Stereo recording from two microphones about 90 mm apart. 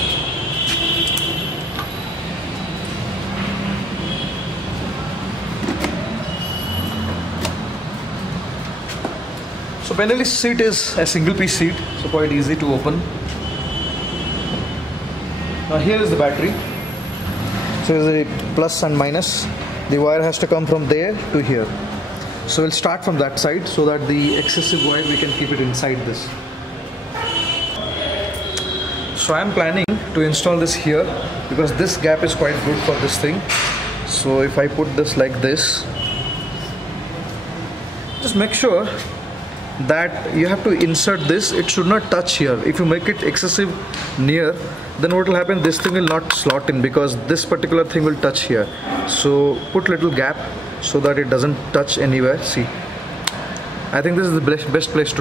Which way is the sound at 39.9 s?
5° right (ahead or behind).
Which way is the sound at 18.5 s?
40° left (ahead or behind).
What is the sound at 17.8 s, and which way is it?
Speech, 40° left (ahead or behind).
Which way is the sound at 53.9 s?
15° right (ahead or behind).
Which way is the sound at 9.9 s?
10° left (ahead or behind).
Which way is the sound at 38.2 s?
25° right (ahead or behind).